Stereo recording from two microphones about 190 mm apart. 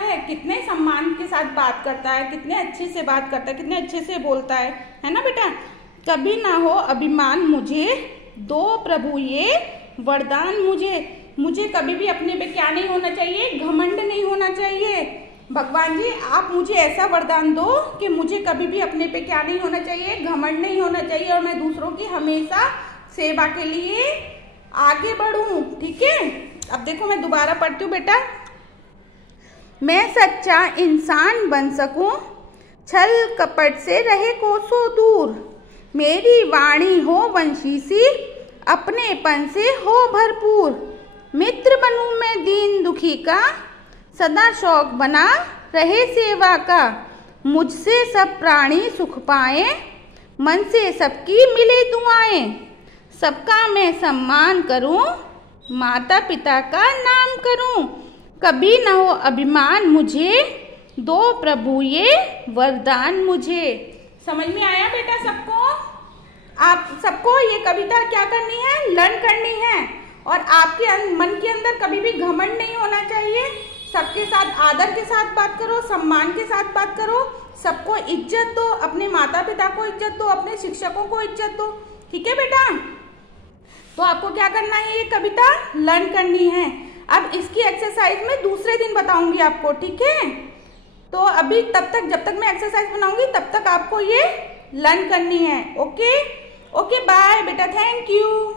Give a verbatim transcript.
है, कितने सम्मान के साथ बात करता है, कितने अच्छे से बात करता है, कितने अच्छे से बोलता है, है ना बेटा। कभी ना हो अभिमान मुझे, दो प्रभु ये वरदान मुझे। मुझे कभी भी अपने पे क्या नहीं होना चाहिए, घमंड नहीं होना चाहिए। भगवान जी आप मुझे ऐसा वरदान दो कि मुझे कभी भी अपने पे क्या नहीं होना चाहिए, घमंड नहीं होना चाहिए, और मैं दूसरों की हमेशा सेवा के लिए आगे बढ़ूं। ठीक है, अब देखो मैं दोबारा पढ़ती हूँ बेटा। मैं सच्चा इंसान बन सकूं, छल कपट से रहे कोसों दूर, मेरी वाणी हो वंशी सी, अपनेपन से हो भरपूर, मित्र बनूं मैं दीन दुखी का, सदा शौक बना रहे सेवा का, मुझसे सब प्राणी सुख पाए, मन से सबकी मिले दुआएं, सबका मैं सम्मान करूं, माता पिता का नाम करूं, कभी न हो अभिमान मुझे, दो प्रभु ये वरदान मुझे। समझ में आया बेटा सबको? आप सबको ये कविता क्या करनी है, लर्न करनी है, और आपके मन के अंदर कभी भी घमंड नहीं होना चाहिए। सबके साथ आदर के साथ बात करो, सम्मान के साथ बात करो, सबको इज्जत दो, अपने माता पिता को इज्जत दो, अपने शिक्षकों को इज्जत दो। ठीक है बेटा, तो आपको क्या करना है, ये कविता लर्न करनी है। अब इसकी एक्सरसाइज में दूसरे दिन बताऊंगी आपको। ठीक है, तो अभी तब तक जब तक मैं एक्सरसाइज बनाऊंगी तब तक आपको ये लर्न करनी है। ओके ओके बाय बेटा, थैंक यू।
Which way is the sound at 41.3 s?
15° left (ahead or behind).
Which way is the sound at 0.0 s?
30° left (ahead or behind).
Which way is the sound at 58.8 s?
25° left (ahead or behind).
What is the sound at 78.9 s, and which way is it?
A woman's voice, 25° left (ahead or behind).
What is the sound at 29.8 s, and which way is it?
A woman's voice, 15° left (ahead or behind).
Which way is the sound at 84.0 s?
25° left (ahead or behind).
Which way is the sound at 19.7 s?
20° left (ahead or behind).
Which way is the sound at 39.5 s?
15° left (ahead or behind).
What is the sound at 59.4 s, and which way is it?
A woman's voice, 25° left (ahead or behind).